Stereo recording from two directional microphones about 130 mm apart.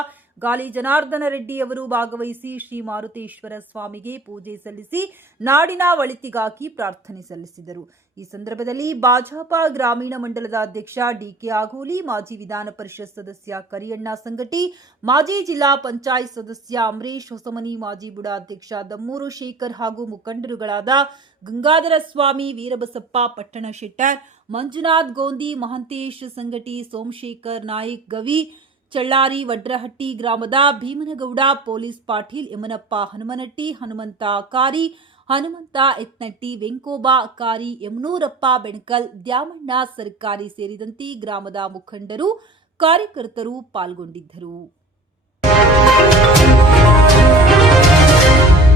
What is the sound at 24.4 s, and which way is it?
Speech, 40° right (ahead or behind).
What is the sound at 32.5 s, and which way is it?
Speech, 40° right (ahead or behind).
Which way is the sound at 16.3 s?
30° right (ahead or behind).